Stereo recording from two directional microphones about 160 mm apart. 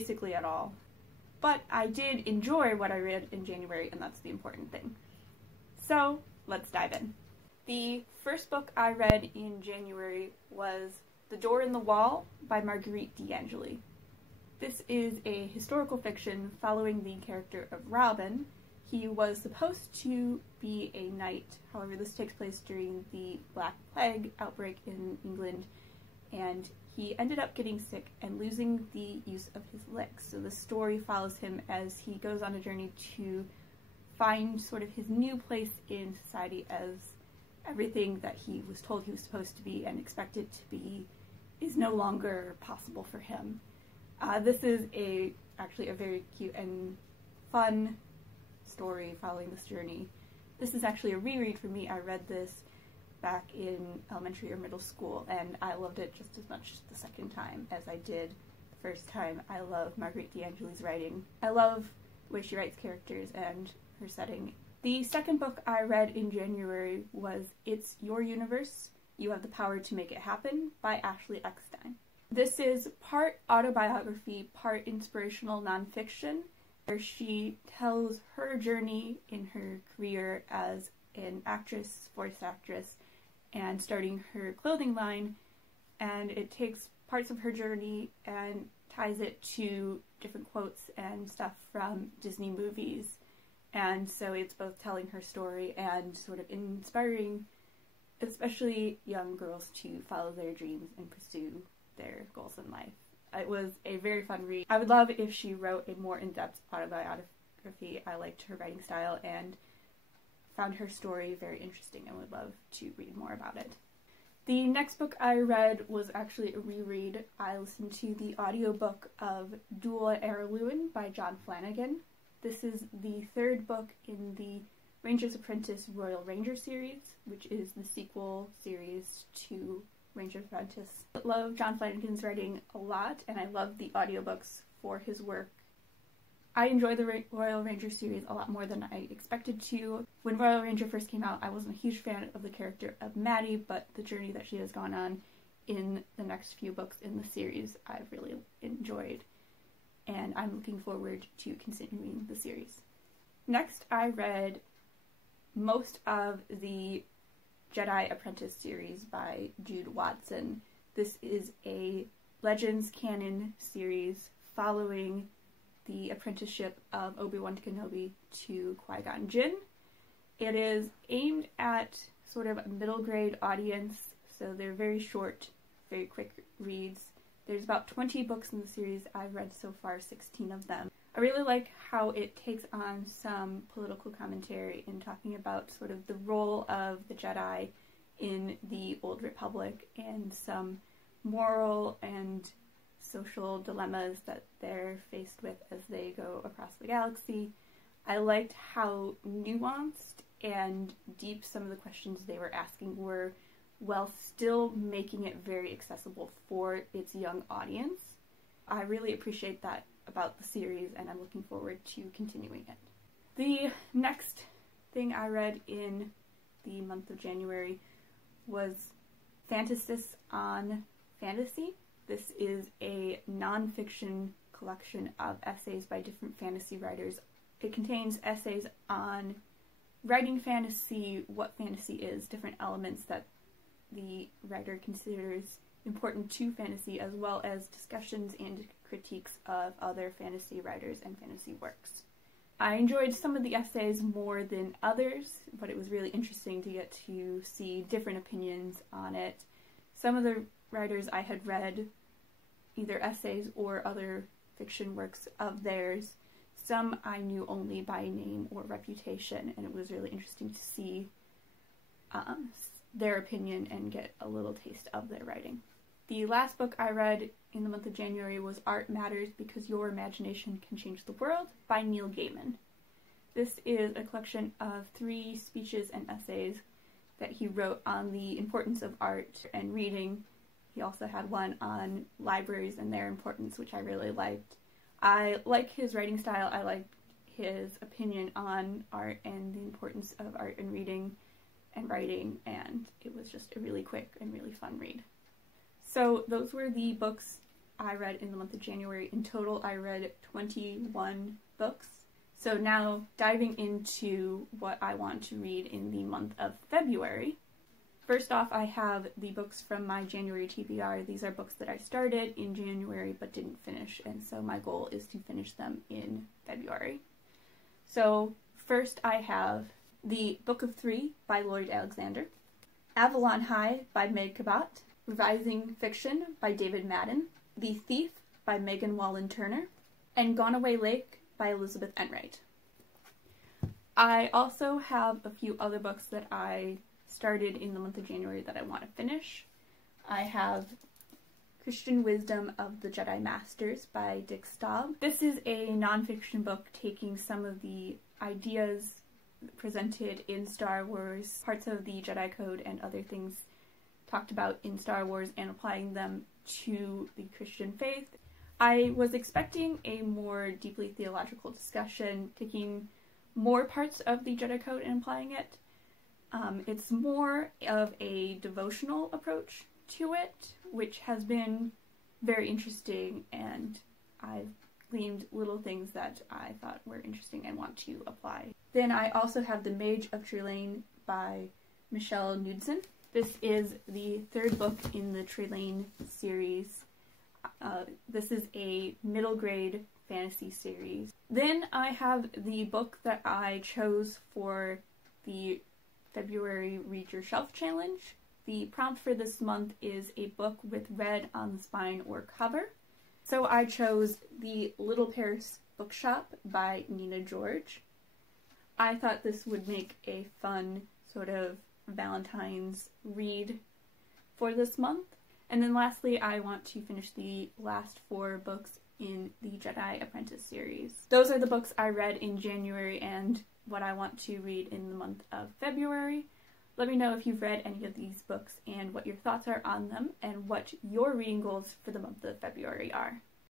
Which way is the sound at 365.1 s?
10° right (ahead or behind).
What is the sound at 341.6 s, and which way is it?
A woman's voice, 20° right (ahead or behind).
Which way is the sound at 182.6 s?
10° right (ahead or behind).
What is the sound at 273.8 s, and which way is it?
Speech, 10° right (ahead or behind).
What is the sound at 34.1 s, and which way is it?
A woman's voice, 10° right (ahead or behind).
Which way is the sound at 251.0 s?
15° right (ahead or behind).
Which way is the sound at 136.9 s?
10° right (ahead or behind).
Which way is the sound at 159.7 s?
15° right (ahead or behind).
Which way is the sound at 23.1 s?
15° right (ahead or behind).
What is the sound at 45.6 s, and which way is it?
A woman's voice, 10° right (ahead or behind).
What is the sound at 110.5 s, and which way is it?
Speech, 15° right (ahead or behind).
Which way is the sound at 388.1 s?
10° right (ahead or behind).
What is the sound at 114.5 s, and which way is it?
Speech, 10° right (ahead or behind).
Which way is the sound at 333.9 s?
10° right (ahead or behind).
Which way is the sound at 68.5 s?
15° right (ahead or behind).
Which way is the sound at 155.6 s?
10° right (ahead or behind).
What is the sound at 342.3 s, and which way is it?
Speech, 20° right (ahead or behind).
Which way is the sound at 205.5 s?
10° right (ahead or behind).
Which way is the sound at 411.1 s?
15° right (ahead or behind).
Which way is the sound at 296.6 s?
10° right (ahead or behind).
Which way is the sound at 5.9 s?
10° right (ahead or behind).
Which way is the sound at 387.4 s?
15° right (ahead or behind).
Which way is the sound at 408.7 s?
15° right (ahead or behind).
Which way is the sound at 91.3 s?
15° right (ahead or behind).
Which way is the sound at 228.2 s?
15° right (ahead or behind).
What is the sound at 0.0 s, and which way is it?
A woman's voice, 15° right (ahead or behind).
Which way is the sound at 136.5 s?
10° right (ahead or behind).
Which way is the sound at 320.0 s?
15° right (ahead or behind).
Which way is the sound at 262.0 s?
10° right (ahead or behind).